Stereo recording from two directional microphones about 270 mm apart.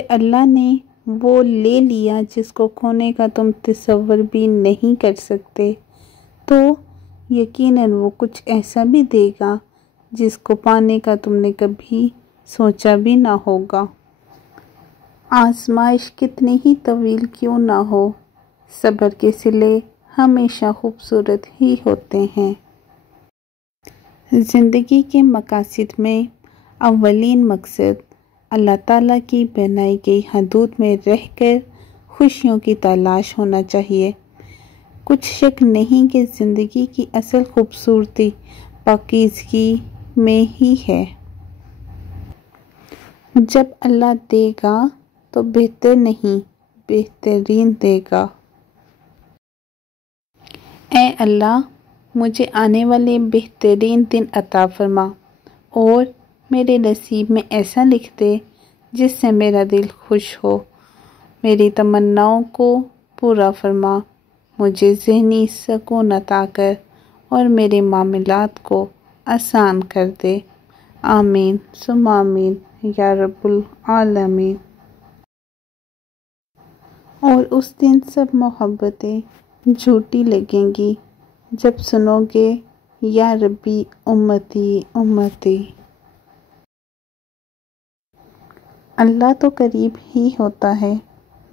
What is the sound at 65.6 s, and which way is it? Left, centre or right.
Speech, centre.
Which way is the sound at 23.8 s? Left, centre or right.
Left.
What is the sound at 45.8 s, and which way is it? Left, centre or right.
Speech, centre.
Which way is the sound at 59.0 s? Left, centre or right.
Centre.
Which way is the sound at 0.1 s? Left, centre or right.
Centre.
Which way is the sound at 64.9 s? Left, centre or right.
Centre.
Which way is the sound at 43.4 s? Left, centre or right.
Centre.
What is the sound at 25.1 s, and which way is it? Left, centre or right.
A woman's voice, left.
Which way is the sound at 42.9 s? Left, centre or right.
Centre.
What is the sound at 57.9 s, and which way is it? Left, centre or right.
Speech, centre.